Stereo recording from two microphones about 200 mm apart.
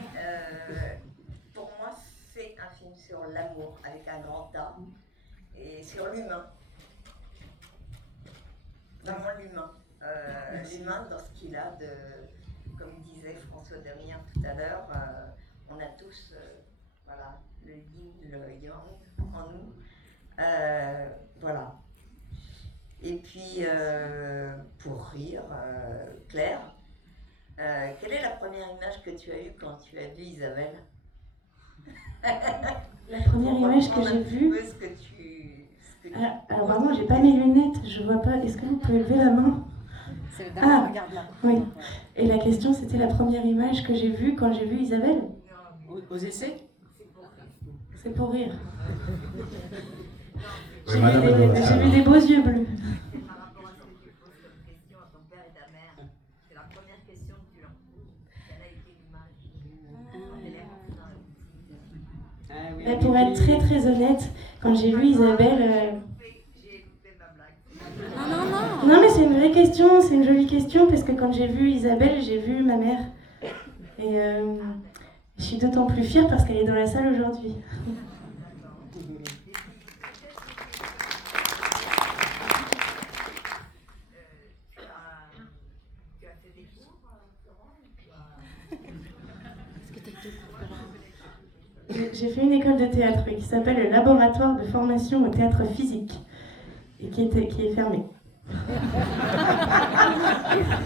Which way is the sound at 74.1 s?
65° right (ahead or behind).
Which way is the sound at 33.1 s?
65° right (ahead or behind).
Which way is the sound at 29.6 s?
60° right (ahead or behind).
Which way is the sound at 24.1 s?
45° right (ahead or behind).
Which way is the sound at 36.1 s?
65° right (ahead or behind).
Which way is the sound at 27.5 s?
70° right (ahead or behind).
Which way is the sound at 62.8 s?
70° right (ahead or behind).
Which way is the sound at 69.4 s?
65° right (ahead or behind).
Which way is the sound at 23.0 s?
70° right (ahead or behind).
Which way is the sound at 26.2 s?
70° right (ahead or behind).